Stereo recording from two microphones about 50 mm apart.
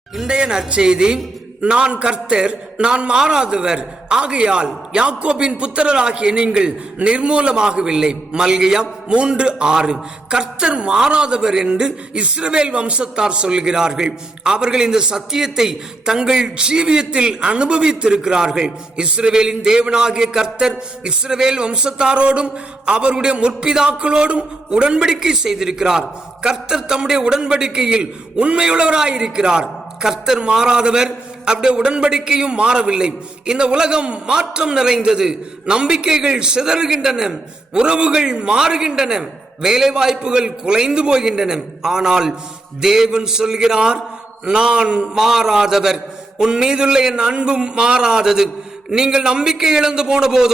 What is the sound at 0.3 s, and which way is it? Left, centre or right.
A man's voice, centre.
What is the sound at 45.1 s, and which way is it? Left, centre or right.
A man's voice, centre.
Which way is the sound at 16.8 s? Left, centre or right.
Centre.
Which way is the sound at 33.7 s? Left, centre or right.
Centre.